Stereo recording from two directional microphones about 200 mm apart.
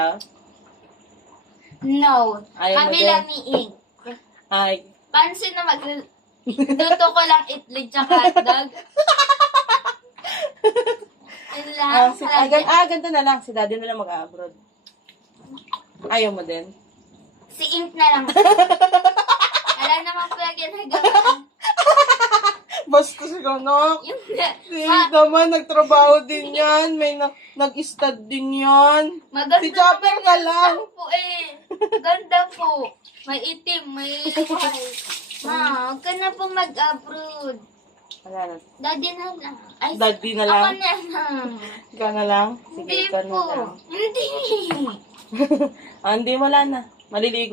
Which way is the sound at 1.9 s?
25° left (ahead or behind).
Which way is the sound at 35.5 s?
20° left (ahead or behind).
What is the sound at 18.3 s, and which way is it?
A woman's voice, 15° left (ahead or behind).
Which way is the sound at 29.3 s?
20° left (ahead or behind).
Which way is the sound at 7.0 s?
20° left (ahead or behind).